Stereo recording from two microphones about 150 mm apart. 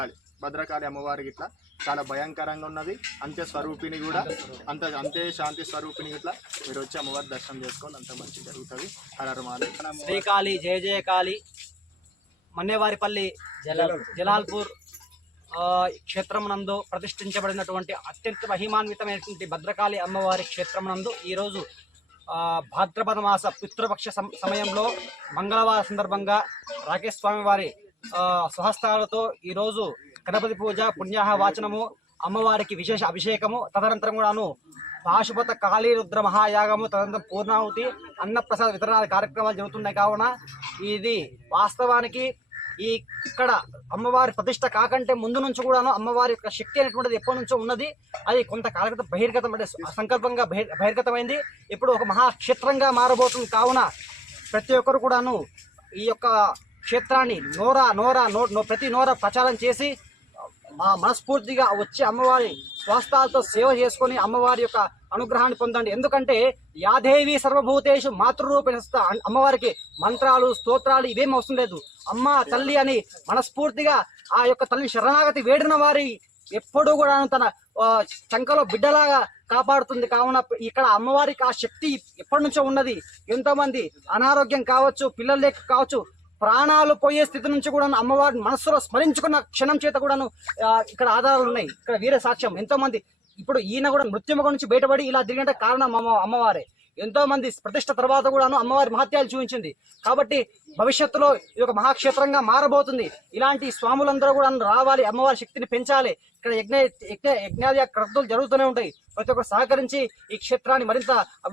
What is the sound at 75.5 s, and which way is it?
Speech, 45° right (ahead or behind).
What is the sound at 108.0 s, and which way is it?
Speech, 10° right (ahead or behind).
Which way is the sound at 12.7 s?
10° right (ahead or behind).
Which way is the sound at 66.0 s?
5° right (ahead or behind).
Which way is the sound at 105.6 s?
40° right (ahead or behind).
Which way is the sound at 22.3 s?
5° right (ahead or behind).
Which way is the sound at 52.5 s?
10° right (ahead or behind).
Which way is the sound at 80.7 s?
5° right (ahead or behind).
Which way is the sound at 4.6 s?
40° right (ahead or behind).